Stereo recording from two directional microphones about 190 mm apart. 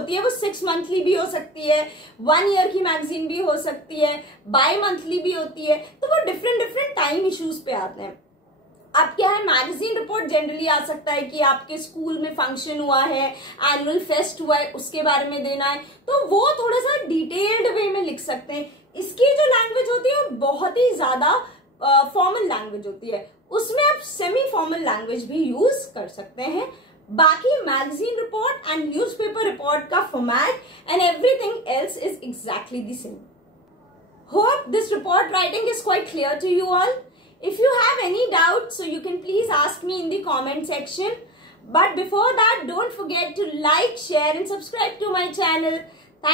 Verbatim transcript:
होती है वो सिक्स मंथली भी हो सकती है, वन ईयर की मैगजीन भी हो सकती है, बाई मंथली भी होती है, तो वो डिफरेंट डिफरेंट टाइम इश्यूज पे आते हैं। अब क्या है, मैगजीन रिपोर्ट जनरली आ सकता है कि आपके स्कूल में फंक्शन हुआ है, एनुअल फेस्ट हुआ है, उसके बारे में देना है, तो वो थोड़ा सा डिटेल्ड वे में लिख सकते हैं। इसकी जो लैंग्वेज होती है वो बहुत ही ज्यादा फॉर्मल लैंग्वेज होती है, उसमें आप सेमी फॉर्मल लैंग्वेज भी यूज कर सकते हैं। बाकी magazine report and newspaper report का format and everything else is exactly the same. Hope this report writing is quite clear to you all. If you have any doubts, so you can please ask me in the comment section. But before that, don't forget to like, share and subscribe to my channel.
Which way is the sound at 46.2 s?
25° left (ahead or behind).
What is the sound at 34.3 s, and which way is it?
A woman's voice, 25° left (ahead or behind).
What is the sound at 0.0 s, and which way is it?
A woman's voice, 25° left (ahead or behind).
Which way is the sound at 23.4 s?
25° left (ahead or behind).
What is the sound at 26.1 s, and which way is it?
A woman's voice, 25° left (ahead or behind).